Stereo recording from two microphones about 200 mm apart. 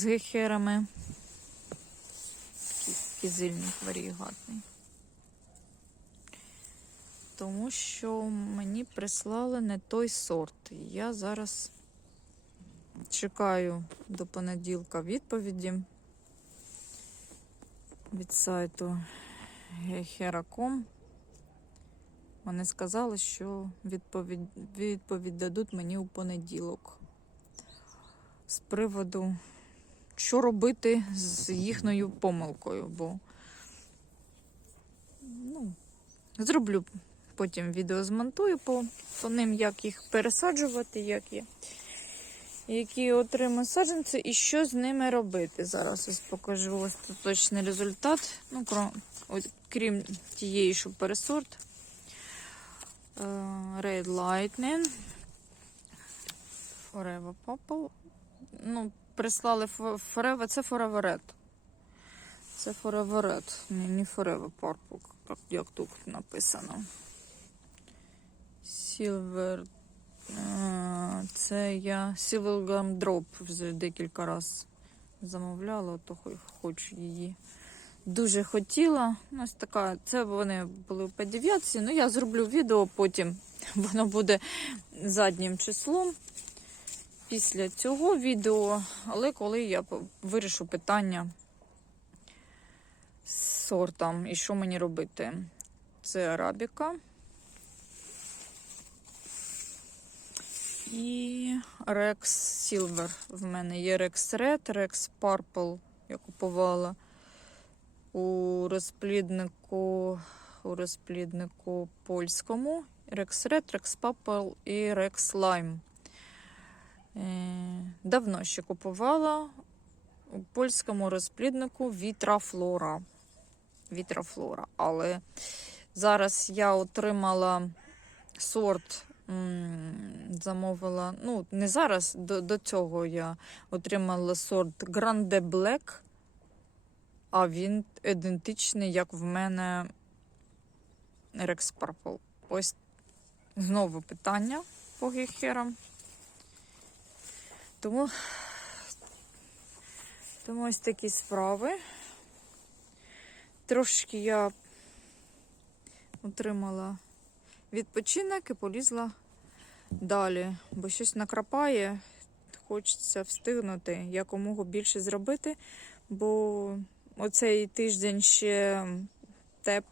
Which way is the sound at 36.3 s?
5° left (ahead or behind).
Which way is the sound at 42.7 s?
Centre (ahead or behind).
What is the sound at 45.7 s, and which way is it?
Speech, 20° left (ahead or behind).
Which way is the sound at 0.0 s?
Centre (ahead or behind).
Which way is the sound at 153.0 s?
5° left (ahead or behind).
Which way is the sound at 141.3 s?
Centre (ahead or behind).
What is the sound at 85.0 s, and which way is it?
Speech, 10° left (ahead or behind).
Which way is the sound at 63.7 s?
15° right (ahead or behind).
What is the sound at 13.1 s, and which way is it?
Speech, centre (ahead or behind).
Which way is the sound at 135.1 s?
Centre (ahead or behind).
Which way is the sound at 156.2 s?
Centre (ahead or behind).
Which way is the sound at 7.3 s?
Centre (ahead or behind).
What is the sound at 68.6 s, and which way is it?
Speech, 5° right (ahead or behind).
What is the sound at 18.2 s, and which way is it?
Speech, 10° left (ahead or behind).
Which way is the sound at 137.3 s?
5° right (ahead or behind).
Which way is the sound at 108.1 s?
Centre (ahead or behind).